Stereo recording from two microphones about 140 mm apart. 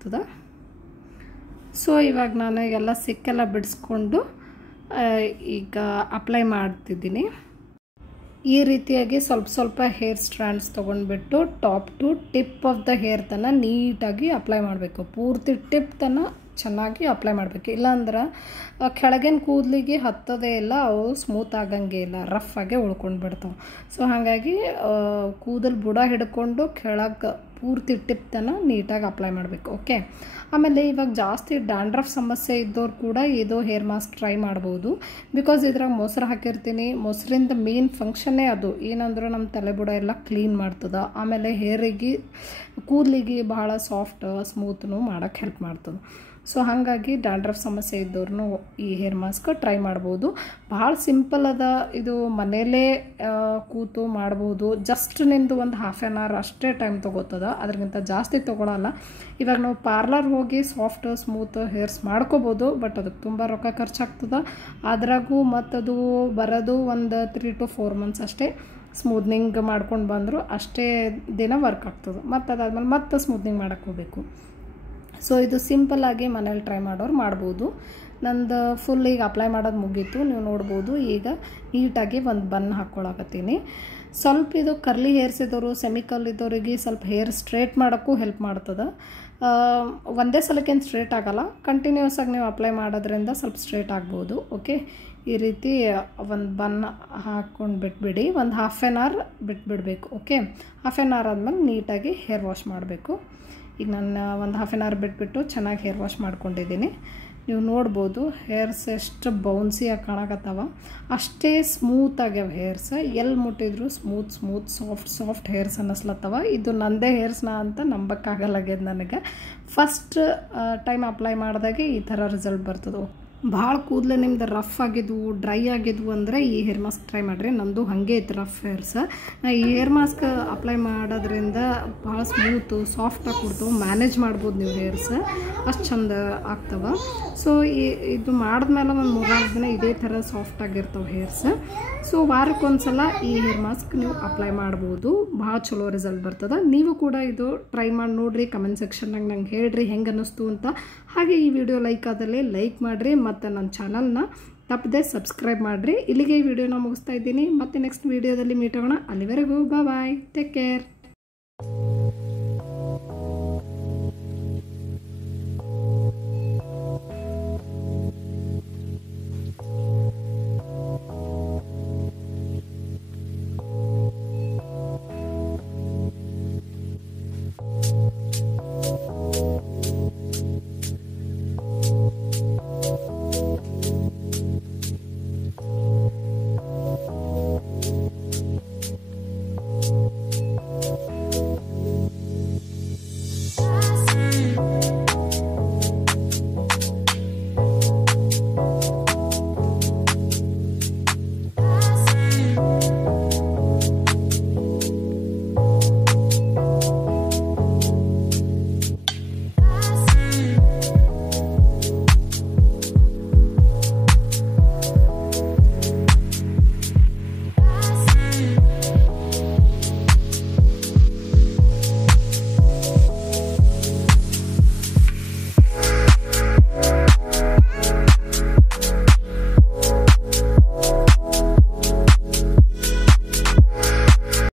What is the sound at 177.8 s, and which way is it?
Music, 5° left (ahead or behind).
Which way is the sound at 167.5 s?
5° left (ahead or behind).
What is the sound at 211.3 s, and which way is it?
Music, 5° left (ahead or behind).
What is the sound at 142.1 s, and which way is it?
Speech, 10° left (ahead or behind).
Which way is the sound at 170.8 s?
Centre (ahead or behind).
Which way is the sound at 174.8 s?
Centre (ahead or behind).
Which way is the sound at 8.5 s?
15° left (ahead or behind).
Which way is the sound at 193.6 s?
Centre (ahead or behind).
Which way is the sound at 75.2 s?
20° left (ahead or behind).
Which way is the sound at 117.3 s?
20° left (ahead or behind).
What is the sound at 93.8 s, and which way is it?
A woman's voice, 20° left (ahead or behind).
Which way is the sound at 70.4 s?
20° left (ahead or behind).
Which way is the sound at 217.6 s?
5° left (ahead or behind).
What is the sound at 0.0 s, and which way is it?
Speech, 5° left (ahead or behind).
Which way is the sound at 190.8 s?
5° left (ahead or behind).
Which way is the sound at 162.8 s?
Centre (ahead or behind).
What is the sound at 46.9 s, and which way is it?
A woman's voice, 20° left (ahead or behind).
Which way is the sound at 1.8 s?
5° left (ahead or behind).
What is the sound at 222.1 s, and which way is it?
Music, centre (ahead or behind).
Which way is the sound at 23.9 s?
15° left (ahead or behind).